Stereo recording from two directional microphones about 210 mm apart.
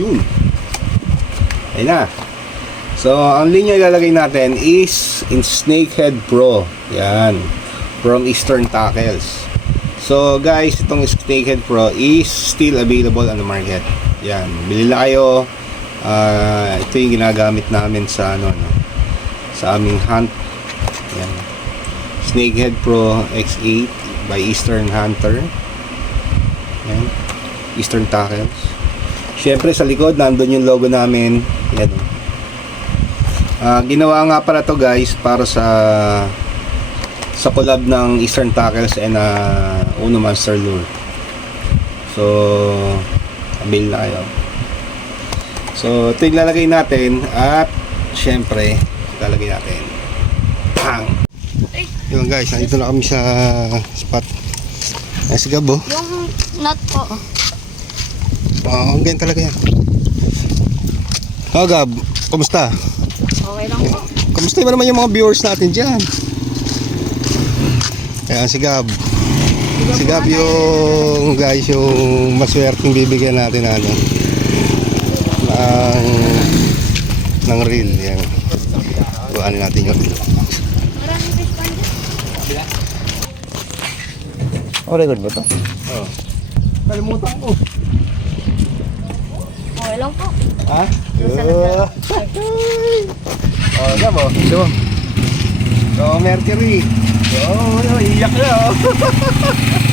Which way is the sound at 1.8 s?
10° right (ahead or behind).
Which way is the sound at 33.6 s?
5° right (ahead or behind).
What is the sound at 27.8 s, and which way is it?
Speech, centre (ahead or behind).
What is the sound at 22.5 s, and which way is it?
Speech, 5° left (ahead or behind).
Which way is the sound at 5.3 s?
20° right (ahead or behind).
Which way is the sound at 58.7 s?
15° right (ahead or behind).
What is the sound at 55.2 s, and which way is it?
Speech, 15° right (ahead or behind).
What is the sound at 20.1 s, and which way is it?
Speech, 5° right (ahead or behind).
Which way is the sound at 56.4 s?
Centre (ahead or behind).